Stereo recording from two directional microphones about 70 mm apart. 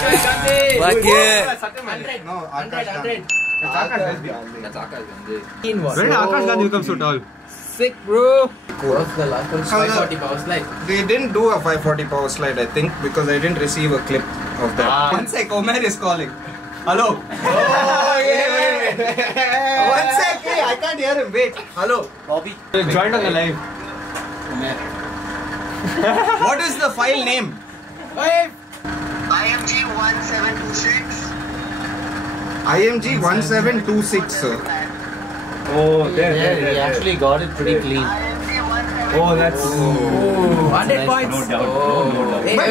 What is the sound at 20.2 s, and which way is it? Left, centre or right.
Speech, centre.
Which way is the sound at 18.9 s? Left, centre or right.
Right.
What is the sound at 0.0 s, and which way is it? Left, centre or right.
A man's voice, left.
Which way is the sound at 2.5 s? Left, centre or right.
Centre.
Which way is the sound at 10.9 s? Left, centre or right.
Centre.